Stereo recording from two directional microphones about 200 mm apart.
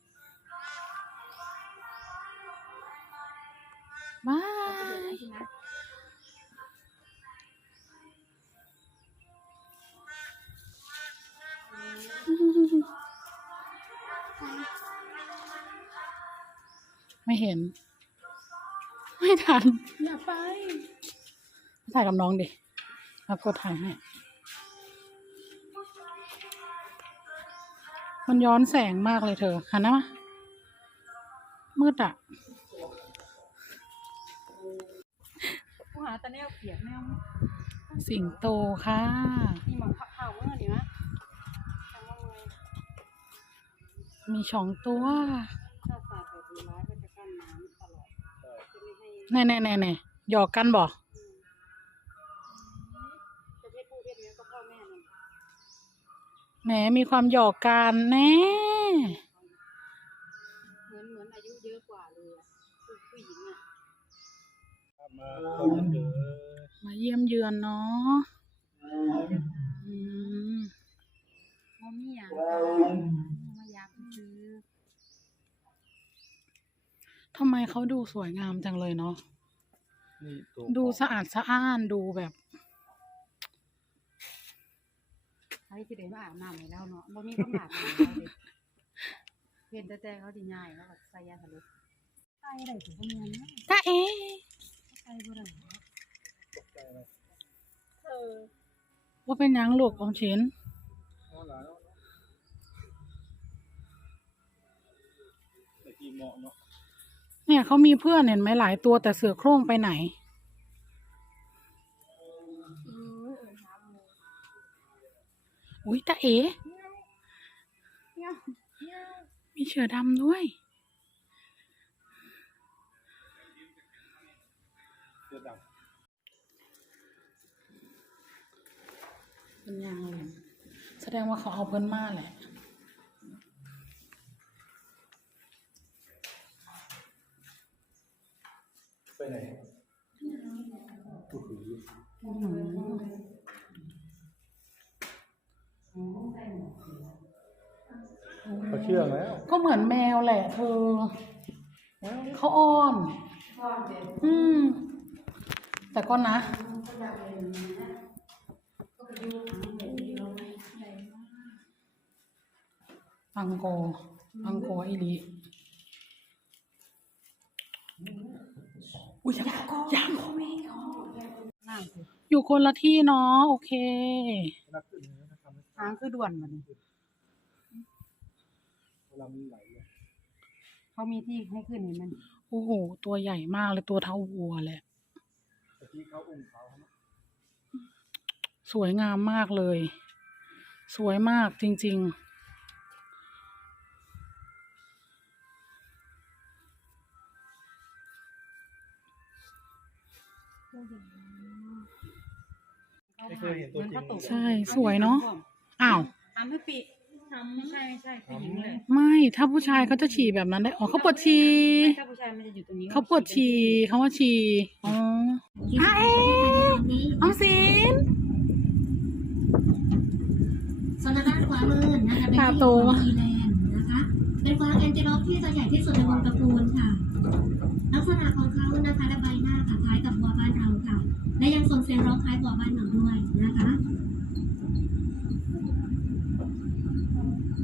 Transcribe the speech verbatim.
Bye.ไม่เห็นไม่ทันอย่าไปถ่ายกับน้องดิแล้วก็ถ่ายให้มันย้อนแสงมากเลยเธอหันหน้ามามืดอ่ะหาตะแนวเปียกแนวสิงโตค่ะมีหมอกขาวเมื่อนี่นะมีสองตัวแน่แน่แน่แน่หยอกกันบ่แหมมีความหยอกกันแน่เหมือนเหมือนอายุเยอะกว่าเลยผู้หญิงอ่ะมาเยี่ยมเยือนเนาะอืมมอมี่อ่ะมายามซื้อทำไมเขาดูสวยงามจังเลยเนาะดูสะอาดสะอ้านดูแบบใครที่เดินมาอาบน้ำแล้วเนาะบ่มีคนอาบน้ำเลยเห็นแต่แต่เขาดีง่ายแล้วก็ใส่ยาทะเลใส่ได้ถึงประมาณนั้นจ้าเอ๋ใส่บ่ได้ตกใจอะไรเออว่าเป็นยังลูกของชิ้นเนี่ยเขามีเพื่อนเห็นไหมหลายตัวแต่เสือโคร่งไปไหนอุ้ยตาเอ๋มีเสือดำด้วยเป็นยังไงแสดงว่าเขาเอาเพิ่นมาแหละไปไหนเขาเชื่องแล้วก็เหมือนแมวแหละเธอเขาอ้อนอืมแต่ก็นะอังโกอังโกอีลีอุ้ยยังยังอยู่คนละที่เนาะโอเคทางคือด่วนมันเขามีที่ให้ขึ้นเห็นมันโอ้โหตัวใหญ่มากเลยตัวเท่าวัวเลยสวยงามมากเลยสวยมากจริงๆใช่สวยเนาะอ้าวทำให้ปีไม่ใช่ใช่ผู้หญิงเลยไม่ถ้าผู้ชายเขาจะฉี่แบบนั้นได้อ๋อเขาปวดฉี่ถ้าผู้ชายมันจะอยู่ตรงนี้เขาปวดฉี่เขาว่าฉี่อ๋ออ่ะเอ๊ะออมสินส่วนด้านขวามือนะคะเป็นที่ของอีแลนด์นะคะเป็นกวางแอนติโลปที่จะใหญ่ที่สุดในวงตระกูลค่ะลักษณะของเขานะคะและใบหน้าค่ะคล้ายกับวัวบ้านเราค่ะและยังส่งเสียงร้องคล้ายวัวบ้านเราด้วยนะคะ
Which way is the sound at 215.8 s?
15° right (ahead or behind).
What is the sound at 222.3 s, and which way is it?
A woman's voice, 15° right (ahead or behind).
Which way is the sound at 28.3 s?
5° right (ahead or behind).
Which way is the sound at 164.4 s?
10° right (ahead or behind).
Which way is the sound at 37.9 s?
5° right (ahead or behind).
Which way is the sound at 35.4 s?
Centre (ahead or behind).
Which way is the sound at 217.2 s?
15° right (ahead or behind).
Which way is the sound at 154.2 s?
15° right (ahead or behind).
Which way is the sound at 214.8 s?
10° right (ahead or behind).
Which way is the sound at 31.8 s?
10° right (ahead or behind).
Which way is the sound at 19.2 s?
Centre (ahead or behind).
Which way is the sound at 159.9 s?
10° right (ahead or behind).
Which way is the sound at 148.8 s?
15° right (ahead or behind).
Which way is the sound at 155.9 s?
10° right (ahead or behind).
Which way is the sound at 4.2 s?
10° right (ahead or behind).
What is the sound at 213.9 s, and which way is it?
Speech, 5° right (ahead or behind).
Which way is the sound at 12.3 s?
10° right (ahead or behind).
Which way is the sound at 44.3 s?
10° right (ahead or behind).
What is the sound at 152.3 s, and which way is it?
A woman's voice, 10° right (ahead or behind).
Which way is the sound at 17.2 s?
5° right (ahead or behind).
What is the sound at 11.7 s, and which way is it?
Music, centre (ahead or behind).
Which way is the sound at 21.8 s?
15° right (ahead or behind).